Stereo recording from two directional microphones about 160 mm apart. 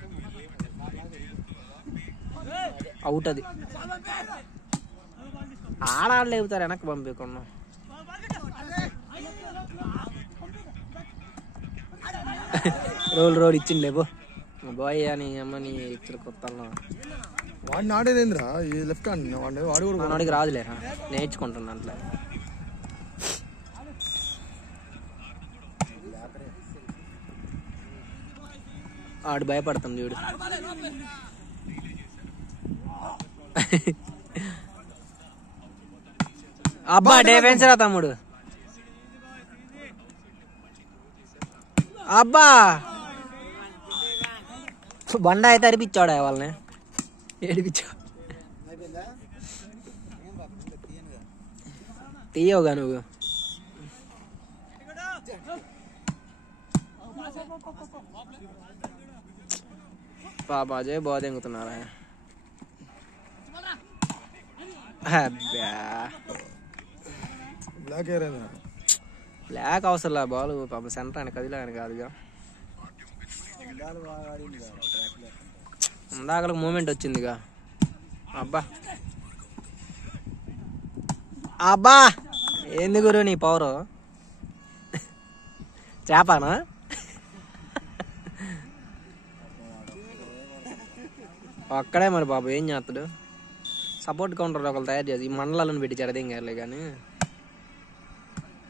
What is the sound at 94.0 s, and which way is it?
A man's voice, 5° left (ahead or behind).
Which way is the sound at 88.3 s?
10° left (ahead or behind).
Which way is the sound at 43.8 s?
30° left (ahead or behind).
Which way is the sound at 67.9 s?
60° left (ahead or behind).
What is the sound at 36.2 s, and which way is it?
Speech, 10° left (ahead or behind).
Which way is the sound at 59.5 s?
5° left (ahead or behind).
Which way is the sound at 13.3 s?
10° left (ahead or behind).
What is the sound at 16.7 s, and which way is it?
Speech, 90° left.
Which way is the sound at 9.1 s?
25° left (ahead or behind).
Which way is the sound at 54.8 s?
Centre (ahead or behind).